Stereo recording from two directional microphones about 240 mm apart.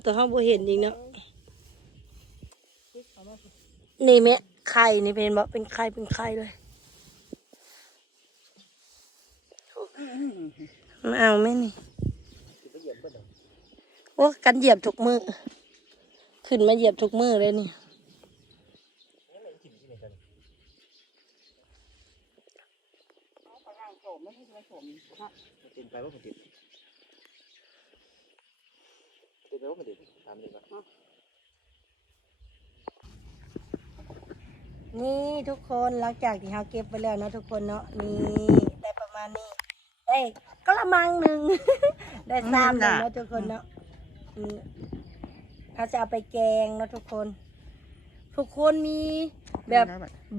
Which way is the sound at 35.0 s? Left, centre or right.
Centre.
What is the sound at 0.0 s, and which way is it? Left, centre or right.
A woman's voice, right.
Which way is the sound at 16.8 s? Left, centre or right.
Right.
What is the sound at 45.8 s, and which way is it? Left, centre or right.
Speech, centre.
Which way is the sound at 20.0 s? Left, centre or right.
Left.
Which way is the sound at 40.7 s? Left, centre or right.
Centre.